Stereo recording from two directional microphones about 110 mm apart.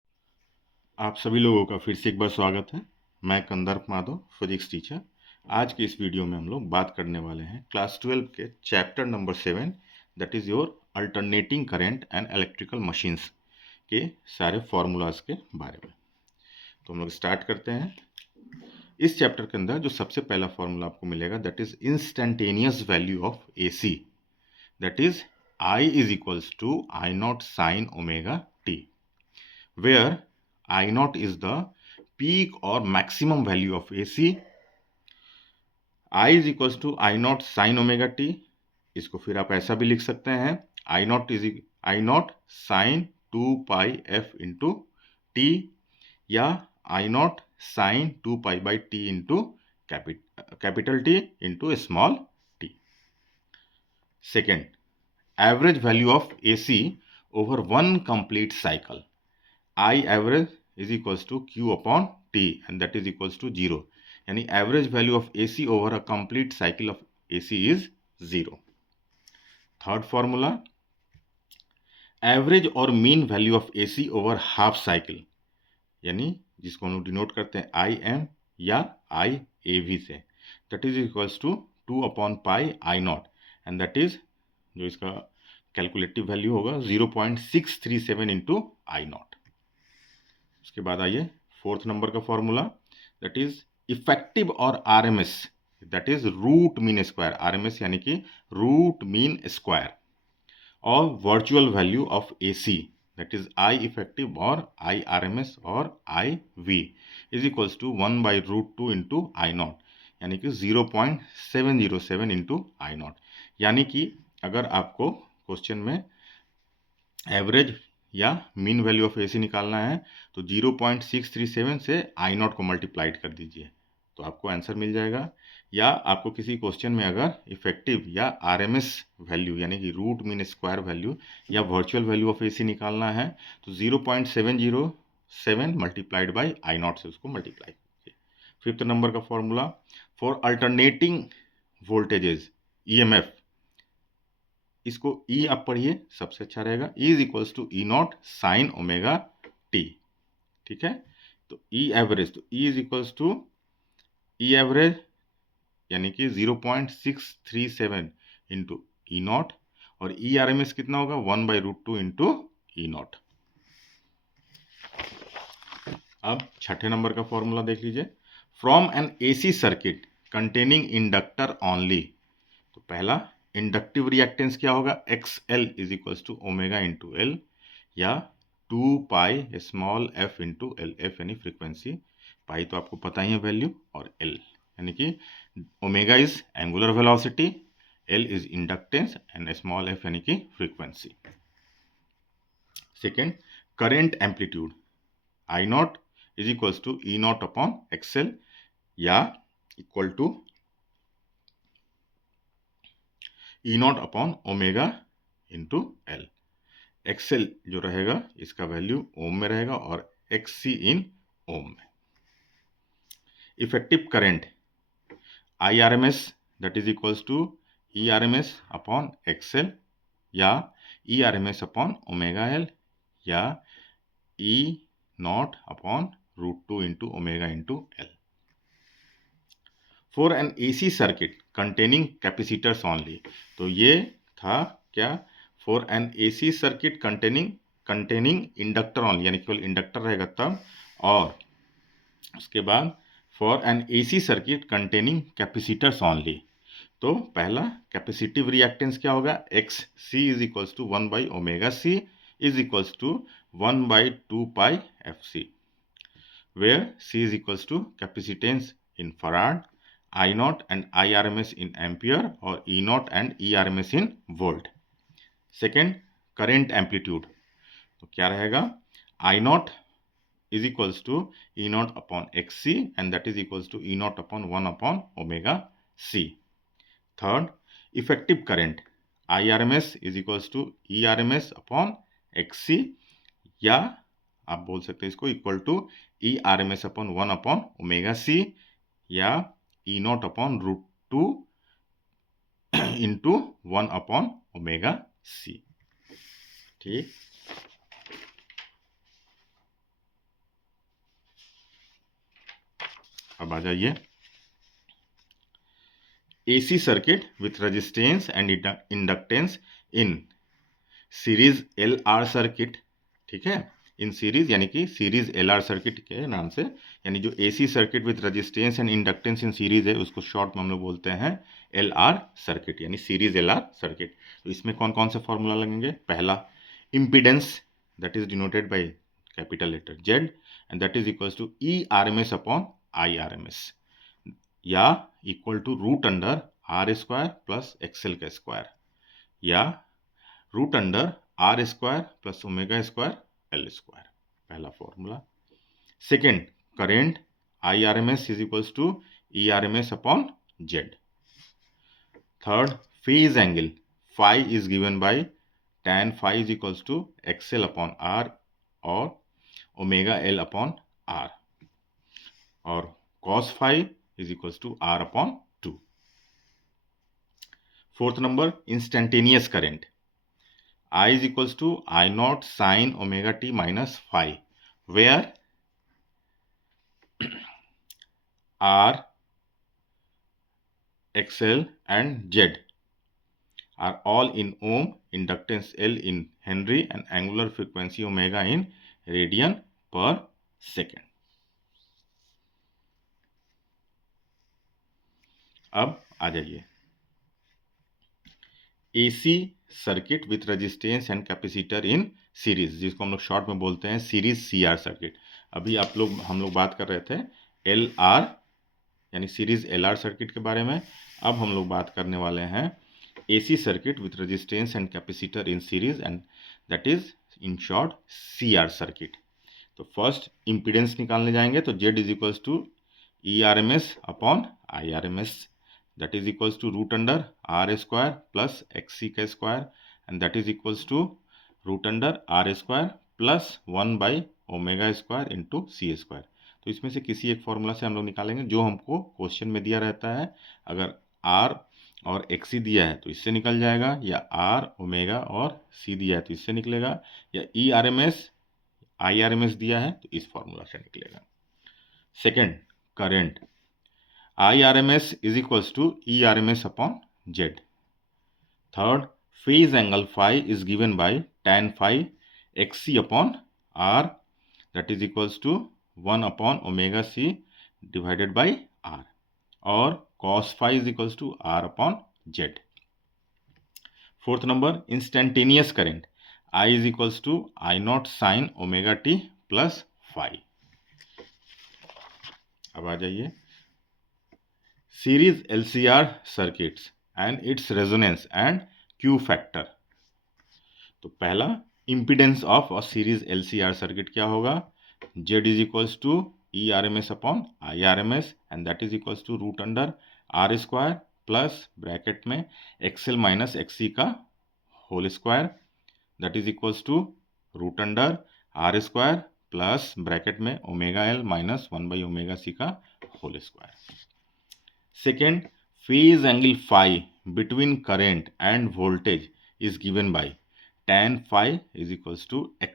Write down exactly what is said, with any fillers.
आप सभी लोगों का फिर से एक बार स्वागत है। मैं कंदर्प माधव, फिजिक्स टीचर। आज के इस वीडियो में हम लोग बात करने वाले हैं क्लास ट्वेल्व के chapter number seven, that is your alternating current and electrical machines के सारे फार्मूलाज के बारे में। तो हम लोग स्टार्ट करते हैं। इस चैप्टर के अंदर जो सबसे पहला फार्मूला आपको मिलेगा that is instantaneous value of A C, that is I is equals to I not sine omega T, where I naught is the peak or maximum value of A C. I is equals to I naught sin omega t. इसको फिर आप ऐसा भी लिख सकते हैं I naught is I naught sin to pi f into t, या I naught sin to pi by t into capital T into small t. Second, average value of A C over one complete cycle. I average is equals to Q upon T and that is equals to zero. यानी average value of A C over a complete cycle of A C is zero. Third formula, average or mean value of A C over half cycle, यानी जिसको हम लोग denote करते हैं I M या I A V से, that is equals to to upon pi I naught and that is जो इसका कैलकुलेटिव वैल्यू होगा zero point six three seven into I naught. उसके बाद आइए फोर्थ नंबर का फॉर्मूला, दैट इज इफेक्टिव और RMS, that is root mean square. RMS यानी कि रूट मीन स्क्वायर और virtual value of AC, that is I effective और आई RMS और आई we is equals to one by root two into I not, यानी कि zero point seven zero seven into I not. यानी कि अगर आपको question में एवरेज या मीन वैल्यू ऑफ एसी निकालना है तो zero point six three seven से आई नॉट को मल्टीप्लाइड कर दीजिए तो आपको आंसर मिल जाएगा. या आपको किसी क्वेश्चन में अगर इफेक्टिव या आरएमएस वैल्यू यानी कि रूट मीन स्क्वायर वैल्यू या वर्चुअल वैल्यू ऑफ एसी निकालना है तो zero point seven zero seven multiplied by I not से उसको मल्टीप्लाई कीजिए. फिफ्थ नंबर का formula, for alternating voltages EMF, इसको ई आप पढ़िए सबसे अच्छा रहेगा. E is equals to E not sine omega T. ठीक है, तो ई एवरेज, तो E is equals to E average यानी कि zero point six three seven into E not, और ई आर एम एस कितना होगा one by root two into E not. अब छठे नंबर का फॉर्मूला देख लीजिए, from N A C circuit containing inductor only. तो पहला इंडक्टिव रिएक्टेंस क्या होगा, x L is equals to omega into L, या to pi small F into L. F यानी फ्रीक्वेंसी, पाई तो आपको पता ही है वैल्यू, और एल यानी कि omega is angular velocity, L is inductance and small F यानी कि frequency. Second, current amplitude I not is equals to E not upon x L, या equal to E not upon omega into L. XL जो रहेगा इसका value ओम में रहेगा और x सी इन ओम में. Effective current I R M S that is equals to E R M S upon XL, या E R M S upon omega L, या ई not upon root two into omega into L. For N A C circuit containing capacitors only, तो ये था क्या, for N A C circuit containing containing inductor only, यानी केवल inductor रहेगा तब, और उसके बाद for N A C circuit containing capacitors only. तो पहला कैपेसिटिव रिएक्टेंस क्या होगा, x C is equals to one by omega C is equals to one by two pi F C, where C is equals to capacitance in farad, I naught and I R M S in ampere, और E naught and E R M S in volt. Second, current amplitude, तो क्या रहेगा, I naught is equals to E naught upon xc, and that is equals to E naught upon one upon omega c. Third, effective current I R M S is equals to E R M S upon xc, या आप बोल सकते हैं इसको equal to E R M S upon one upon omega C, या ई not upon root two into one upon omega C. ठीक. अब आ जाइए AC circuit with resistance and inductance in series L R circuit. ठीक है, in series यानी कि series L R circuit के नाम से, यानी जो AC circuit with resistance and inductance in series है उसको शॉर्ट में हम लोग बोलते हैं एल आर सर्किट, यानी सीरीज एल आर सर्किट. तो इसमें कौन कौन से फॉर्मूला लगेंगे? पहला, impedance that is denoted by capital letter Z, and that is equals to E R M S upon I R M S, या equal to root under are square plus XL का square, या root under are square plus omega square L square. पहला formula. Second, current I R M S is equals to E R M S upon Z. Third, phase angle phi is given by tan phi is equals to XL upon are और omega L upon are, और cos phi is equals to are upon two. Fourth number, instantaneous current I is equals to I naught sin omega t minus phi, where R, X L and Z are all in ohm, inductance L in Henry, and angular frequency omega in radian per second. अब आ जाइए AC circuit with resistance and capacitor in series, जिसको हम लोग short में बोलते हैं series C R circuit. अभी आप लोग हम लोग बात कर रहे थे एल आर यानी सीरीज एल आर सर्किट के बारे में. अब हम लोग बात करने वाले हैं AC circuit with resistance and capacitor in series, and that is in short C R circuit. तो फर्स्ट इम्पीडेंस निकालने जाएंगे, तो Z is equals to E R M S upon I R M S, that is equals to root under r square plus xc का square, and that is equals to root under r square plus one by omega square into c square. तो इसमें से किसी एक formula से हम लोग निकालेंगे जो हमको क्वेश्चन में दिया रहता है. अगर r और xc दिया है तो इससे निकल जाएगा, या r ओमेगा और c दिया है तो इससे निकलेगा, या E R M S I R M S दिया है तो इस फॉर्मूला से निकलेगा. Second, current I R M S is equals to E R M S upon Z. Third, phase angle phi is given by tan phi xc upon r, that is equals to one upon omega c divided by r, और cos phi is equals to r upon z. Fourth number, instantaneous current I is equals to I naught sin omega t plus phi. अब आ जाइए series L C R circuits and it's resonance and Q factor. तो पहला, impedance of a series L C R circuit क्या होगा? Z is equals to E R M S upon I R M S, and that is equals to root under are square plus bracket में XL minus XC का whole square, that is equals to root under are square plus bracket में omega L minus one by omega C का whole square. Second, phase angle phi between current and voltage is given by tan phi is equals to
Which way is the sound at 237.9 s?
35° left (ahead or behind).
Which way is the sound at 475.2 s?
55° left (ahead or behind).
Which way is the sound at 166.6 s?
35° left (ahead or behind).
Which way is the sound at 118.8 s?
30° left (ahead or behind).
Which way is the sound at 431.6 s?
50° left (ahead or behind).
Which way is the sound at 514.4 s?
55° left (ahead or behind).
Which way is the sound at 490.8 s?
65° left (ahead or behind).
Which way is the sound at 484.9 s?
50° left (ahead or behind).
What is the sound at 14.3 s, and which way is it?
Speech, 50° left (ahead or behind).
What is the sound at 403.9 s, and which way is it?
Speech, 40° left (ahead or behind).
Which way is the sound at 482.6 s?
45° left (ahead or behind).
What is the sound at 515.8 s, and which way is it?
Speech, 50° left (ahead or behind).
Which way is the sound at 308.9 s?
30° left (ahead or behind).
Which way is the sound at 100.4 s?
45° left (ahead or behind).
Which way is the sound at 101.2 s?
50° left (ahead or behind).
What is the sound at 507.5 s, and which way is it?
Speech, 35° left (ahead or behind).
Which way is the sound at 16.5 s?
30° left (ahead or behind).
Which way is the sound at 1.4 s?
90° left.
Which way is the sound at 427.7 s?
40° left (ahead or behind).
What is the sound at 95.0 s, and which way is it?
Speech, 40° left (ahead or behind).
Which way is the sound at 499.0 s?
50° left (ahead or behind).